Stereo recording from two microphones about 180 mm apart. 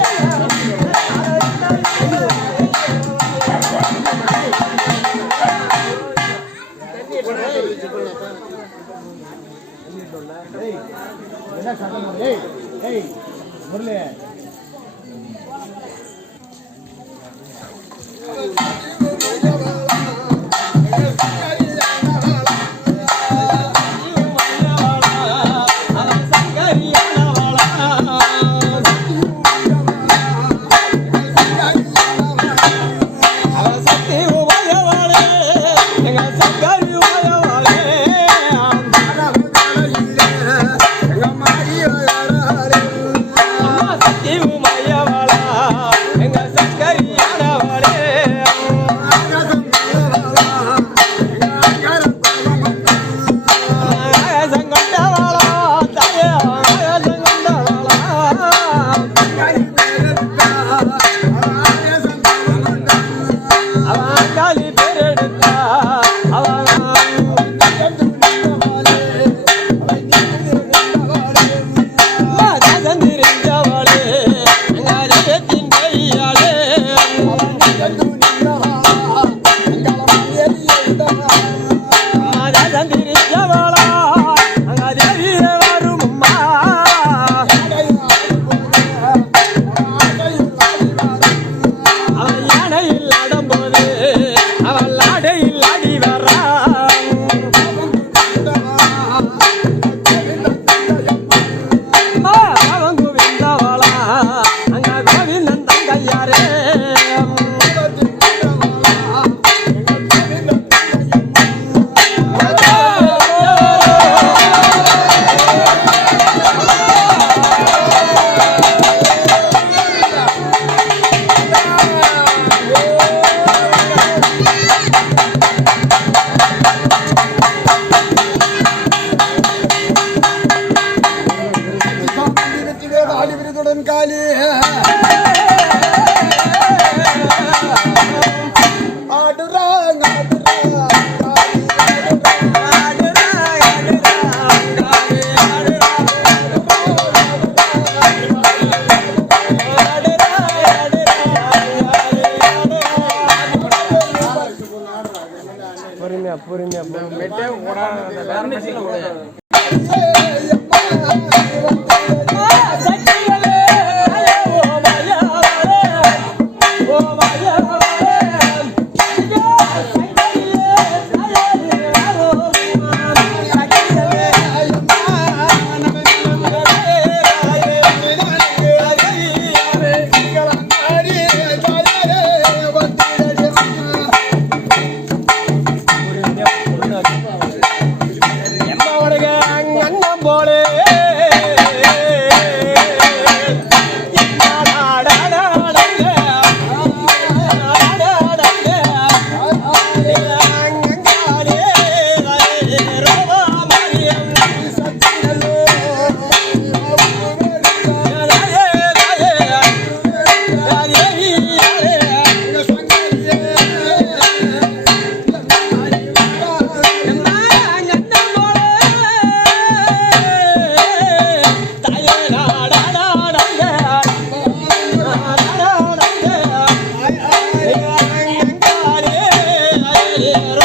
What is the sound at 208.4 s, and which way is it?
Music, 10° right (ahead or behind).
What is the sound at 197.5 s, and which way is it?
Music, 15° right (ahead or behind).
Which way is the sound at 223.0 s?
30° left (ahead or behind).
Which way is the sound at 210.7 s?
30° left (ahead or behind).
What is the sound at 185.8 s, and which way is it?
Music, 15° left (ahead or behind).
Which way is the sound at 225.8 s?
30° right (ahead or behind).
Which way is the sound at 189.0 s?
30° right (ahead or behind).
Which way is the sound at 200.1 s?
25° right (ahead or behind).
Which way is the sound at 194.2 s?
Centre (ahead or behind).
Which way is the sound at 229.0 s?
25° right (ahead or behind).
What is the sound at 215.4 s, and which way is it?
Music, 45° left (ahead or behind).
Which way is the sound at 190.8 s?
Centre (ahead or behind).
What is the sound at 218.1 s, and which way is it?
Music, 50° left (ahead or behind).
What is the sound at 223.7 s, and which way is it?
Music, 15° left (ahead or behind).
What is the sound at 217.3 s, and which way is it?
Music, 65° left (ahead or behind).